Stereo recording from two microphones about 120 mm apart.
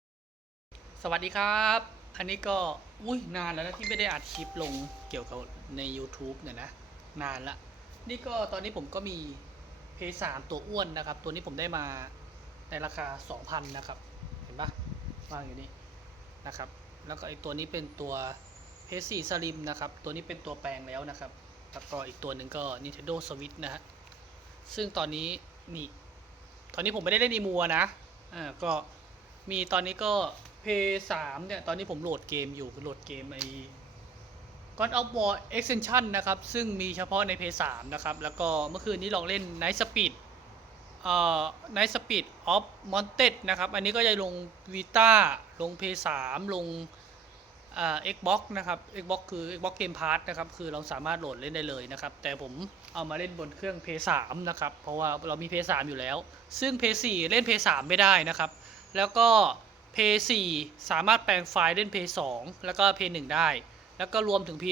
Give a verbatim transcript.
สวัสดีครับอันนี้ก็อุ้ยนานแล้วนะที่ไม่ได้อัดคลิปลงเกี่ยวกับใน YouTube เนี่ยนะนานละนี่ก็ตอนนี้ผมก็มี เพย์ สาม ตัวอ้วนนะครับตัวนี้ผมได้มาในราคา สองพัน นะครับเห็นปะวางอยู่นี่นะครับแล้วก็อีกตัวนี้เป็นตัว เพย์ สี่ Slim นะครับตัวนี้เป็นตัวแปลงแล้วนะครับแล้วก็อีกตัวหนึ่งก็ Nintendo Switch นะฮะซึ่งตอนนี้นี่ตอนนี้ผมไม่ได้เล่นอีมัวนะอ่าก็มีตอนนี้ก็ เพย์ สาม เนี่ยตอนนี้ผมโหลดเกมอยู่โหลดเกมไอ้ God of War Extension นะครับซึ่งมีเฉพาะใน เพย์ สาม นะครับแล้วก็เมื่อคืนนี้ลองเล่น Night Speed เอ่อ Night Speed of Mounted นะครับอันนี้ก็จะลง Vita ลง เพย์ สาม ลงอ่า Xbox นะครับ Xbox คือ Xbox Game Pass นะครับคือเราสามารถโหลดเล่นได้เลยนะครับแต่ผมเอามาเล่นบนเครื่อง เพย์ สาม นะครับเพราะว่าเรามี เพย์ สาม อยู่แล้วซึ่ง เพย์ สี่ เล่น เพย์ สาม ไม่ได้นะครับแล้วก็ เพย์ สี่ สามารถแปลงไฟล์เล่น เพย์ สอง แล้วก็ เพย์ หนึ่ง ได้แล้วก็รวมถึง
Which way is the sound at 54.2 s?
25° right (ahead or behind).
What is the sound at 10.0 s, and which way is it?
Speech, 15° right (ahead or behind).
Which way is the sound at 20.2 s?
5° right (ahead or behind).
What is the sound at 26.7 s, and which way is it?
Speech, 10° right (ahead or behind).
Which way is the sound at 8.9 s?
25° right (ahead or behind).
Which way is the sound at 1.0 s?
5° left (ahead or behind).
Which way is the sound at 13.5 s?
35° right (ahead or behind).